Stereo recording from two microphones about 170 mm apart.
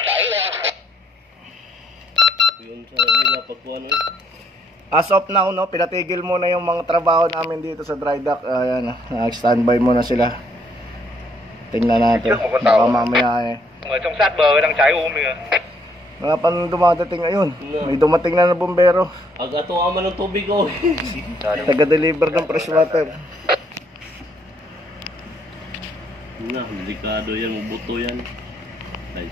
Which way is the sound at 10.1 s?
35° left (ahead or behind).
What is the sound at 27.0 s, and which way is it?
Speech, 70° right (ahead or behind).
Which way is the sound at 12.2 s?
5° right (ahead or behind).